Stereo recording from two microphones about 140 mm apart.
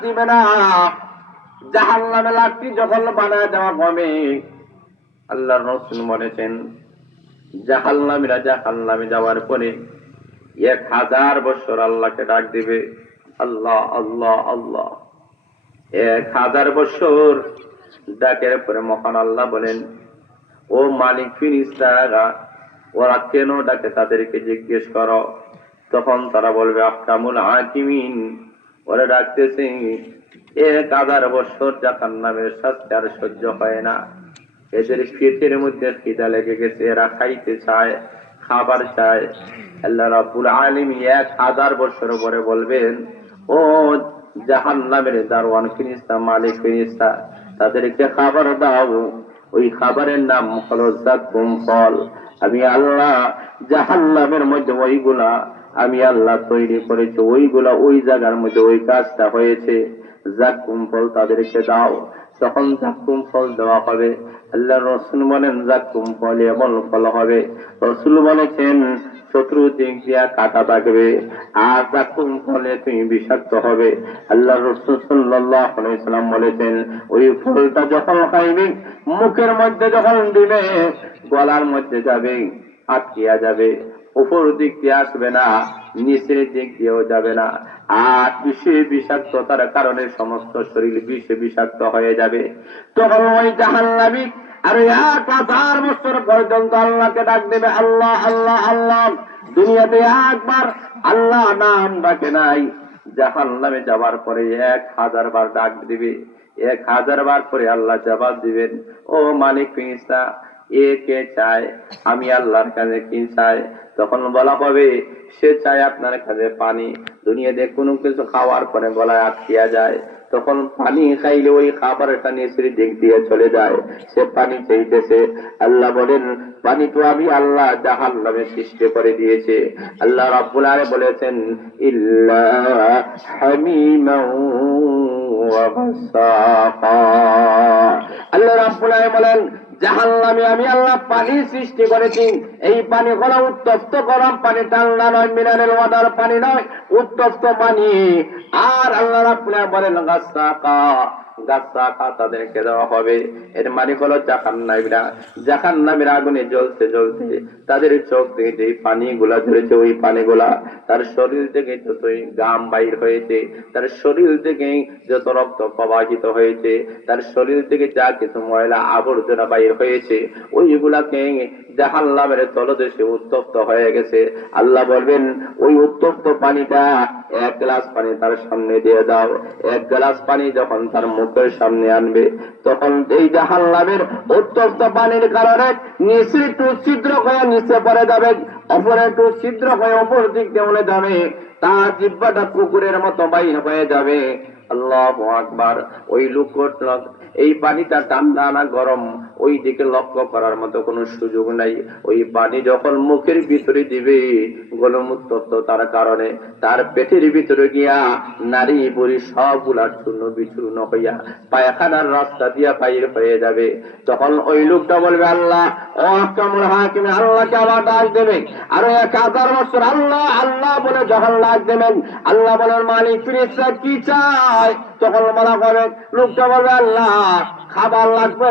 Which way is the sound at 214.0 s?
30° left (ahead or behind).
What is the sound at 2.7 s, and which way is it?
A man's voice, 40° left (ahead or behind).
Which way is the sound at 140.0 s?
35° left (ahead or behind).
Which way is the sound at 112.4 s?
25° left (ahead or behind).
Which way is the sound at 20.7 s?
30° left (ahead or behind).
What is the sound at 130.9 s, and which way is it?
Speech, 30° left (ahead or behind).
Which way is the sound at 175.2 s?
35° left (ahead or behind).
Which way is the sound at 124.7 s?
35° left (ahead or behind).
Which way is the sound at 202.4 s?
20° left (ahead or behind).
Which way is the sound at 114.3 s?
30° left (ahead or behind).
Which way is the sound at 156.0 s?
35° left (ahead or behind).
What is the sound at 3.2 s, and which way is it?
A man's voice, 30° left (ahead or behind).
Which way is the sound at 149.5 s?
35° left (ahead or behind).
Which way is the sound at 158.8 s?
40° left (ahead or behind).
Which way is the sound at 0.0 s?
25° left (ahead or behind).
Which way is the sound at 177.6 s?
30° left (ahead or behind).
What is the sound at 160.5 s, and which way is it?
A man's voice, 40° left (ahead or behind).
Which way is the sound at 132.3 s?
40° left (ahead or behind).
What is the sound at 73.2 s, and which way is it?
A man's voice, 30° left (ahead or behind).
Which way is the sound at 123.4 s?
20° left (ahead or behind).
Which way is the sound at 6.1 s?
35° left (ahead or behind).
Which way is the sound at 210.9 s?
20° left (ahead or behind).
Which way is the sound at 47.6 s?
25° left (ahead or behind).